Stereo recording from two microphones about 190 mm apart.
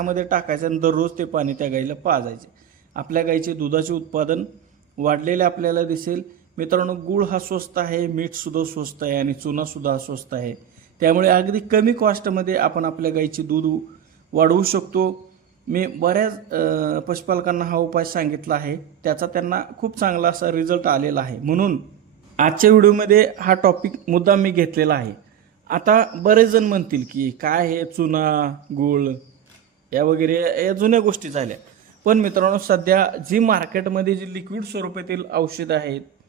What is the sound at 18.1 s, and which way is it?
A man's voice, 50° right (ahead or behind).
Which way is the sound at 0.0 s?
45° right (ahead or behind).